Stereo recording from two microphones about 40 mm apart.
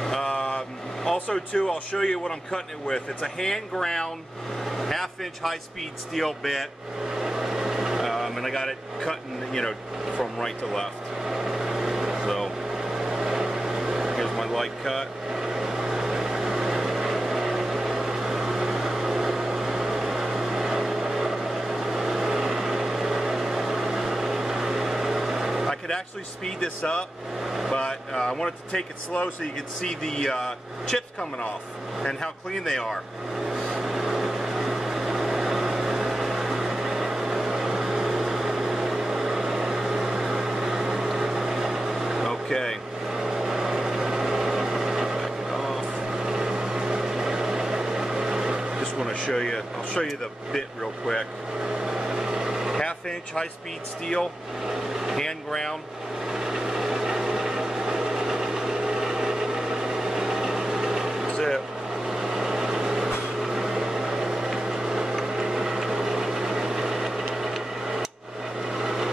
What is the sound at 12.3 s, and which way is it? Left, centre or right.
Vehicle, centre.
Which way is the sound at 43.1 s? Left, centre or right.
Centre.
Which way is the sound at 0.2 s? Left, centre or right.
Left.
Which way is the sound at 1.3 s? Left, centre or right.
Left.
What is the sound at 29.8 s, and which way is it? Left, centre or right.
Speech, centre.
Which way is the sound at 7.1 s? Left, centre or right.
Centre.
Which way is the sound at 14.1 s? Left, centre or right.
Centre.